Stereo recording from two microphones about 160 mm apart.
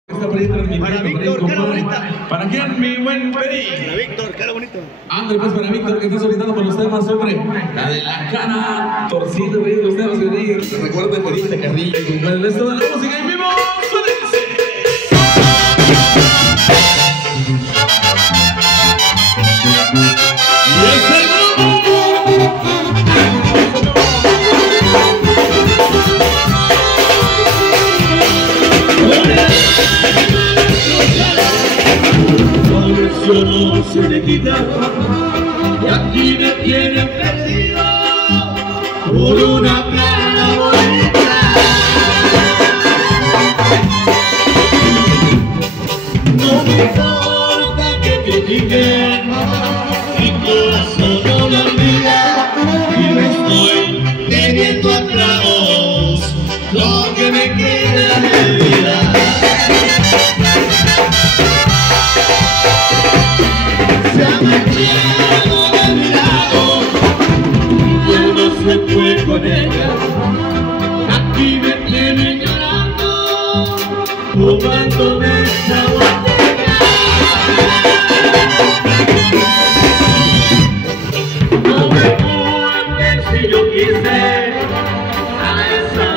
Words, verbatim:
Para Víctor, qué bonita. ¿Para quién, mi buen Peri? Para Víctor, qué bonito. Ándale, pues para Víctor, que está solicitando por los temas sobre la de la cara torcida, güey, los temas que digan. Recuerda pedirte carrilla y comprarle esto de la música en vivo. No se le quita y aquí me tienen perdido por una cara bonita. No me importa que critiquen, mi corazón no lo olvida y me estoy teniendo atrás lo que me queda de vida. Se fue con ella, aquí me tiene llorando, tomándome esa botella. No me culpen si yo quise a esa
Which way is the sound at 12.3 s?
50° left (ahead or behind).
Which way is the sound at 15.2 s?
55° left (ahead or behind).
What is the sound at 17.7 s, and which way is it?
Music, 55° left (ahead or behind).